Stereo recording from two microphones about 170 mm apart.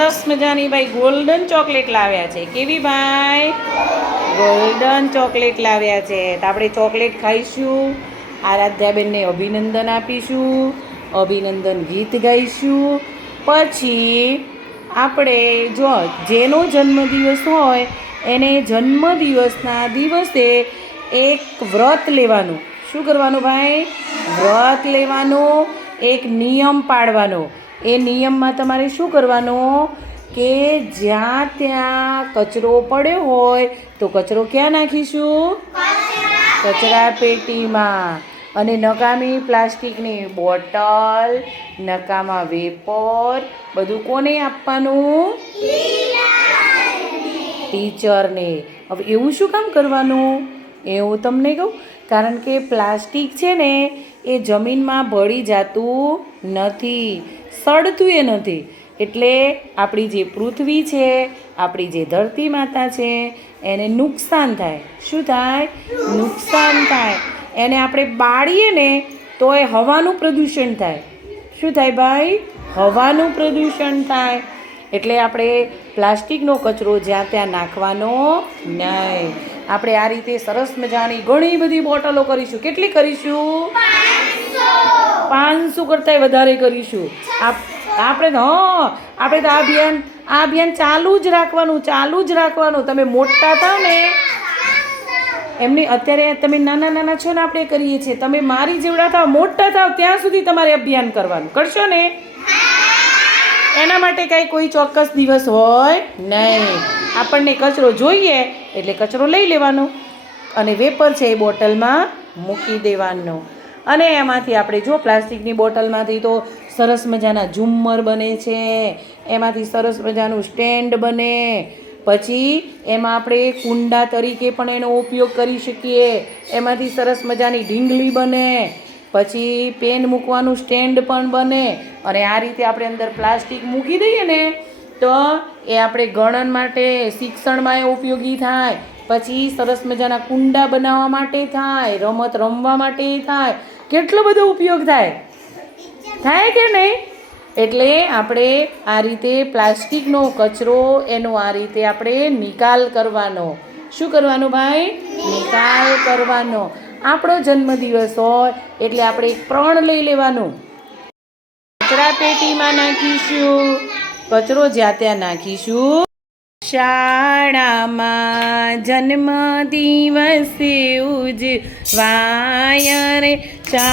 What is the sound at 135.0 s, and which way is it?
Speech, 30° right (ahead or behind).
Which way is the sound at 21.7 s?
15° right (ahead or behind).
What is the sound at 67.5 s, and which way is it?
A woman's voice, 10° right (ahead or behind).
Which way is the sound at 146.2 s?
20° right (ahead or behind).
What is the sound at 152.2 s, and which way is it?
A woman's voice, 20° right (ahead or behind).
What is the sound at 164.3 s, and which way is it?
Speech, centre (ahead or behind).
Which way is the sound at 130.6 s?
20° right (ahead or behind).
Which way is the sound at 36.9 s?
15° right (ahead or behind).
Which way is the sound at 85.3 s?
15° right (ahead or behind).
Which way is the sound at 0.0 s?
Centre (ahead or behind).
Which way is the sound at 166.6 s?
5° right (ahead or behind).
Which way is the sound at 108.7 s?
10° left (ahead or behind).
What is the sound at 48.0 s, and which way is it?
A woman's voice, 15° right (ahead or behind).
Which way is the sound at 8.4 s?
20° right (ahead or behind).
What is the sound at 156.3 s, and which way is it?
A woman's voice, 20° right (ahead or behind).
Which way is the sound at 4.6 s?
10° left (ahead or behind).